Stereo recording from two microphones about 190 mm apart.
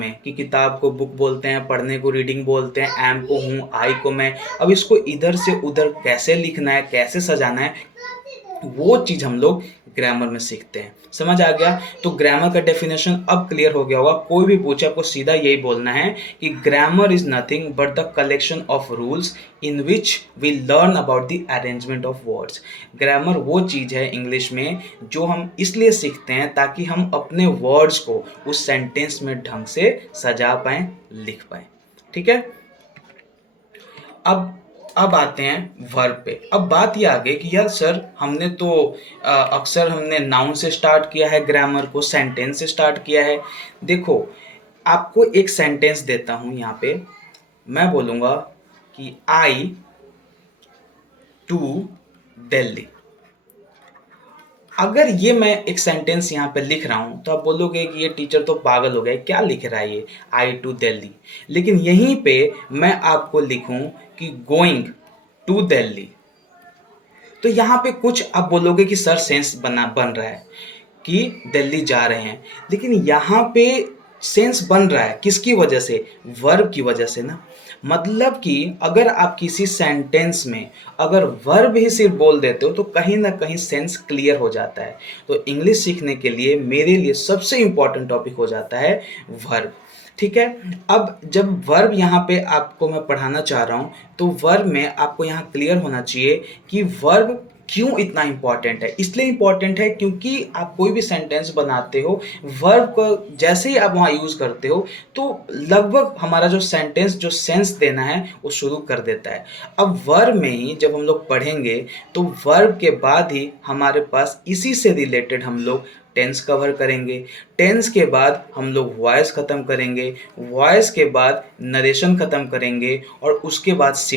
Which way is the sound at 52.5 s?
70° left (ahead or behind).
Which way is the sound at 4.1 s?
65° left (ahead or behind).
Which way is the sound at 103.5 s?
70° left (ahead or behind).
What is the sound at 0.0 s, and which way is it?
Speech, 65° left (ahead or behind).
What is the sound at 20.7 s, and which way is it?
Speech, 75° left (ahead or behind).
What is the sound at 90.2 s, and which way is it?
Speech, 70° left (ahead or behind).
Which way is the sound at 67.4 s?
70° left (ahead or behind).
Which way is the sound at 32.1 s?
70° left (ahead or behind).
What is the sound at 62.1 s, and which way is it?
Speech, 70° left (ahead or behind).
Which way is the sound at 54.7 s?
65° left (ahead or behind).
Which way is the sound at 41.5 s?
65° left (ahead or behind).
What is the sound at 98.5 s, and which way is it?
Speech, 70° left (ahead or behind).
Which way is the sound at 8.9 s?
65° left (ahead or behind).